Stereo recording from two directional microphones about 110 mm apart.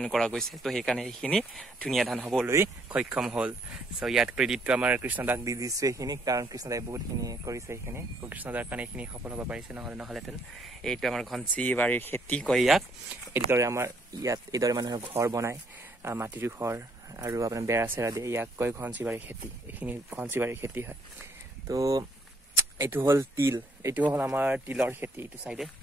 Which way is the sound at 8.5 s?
15° right (ahead or behind).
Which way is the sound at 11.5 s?
15° left (ahead or behind).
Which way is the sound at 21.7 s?
30° right (ahead or behind).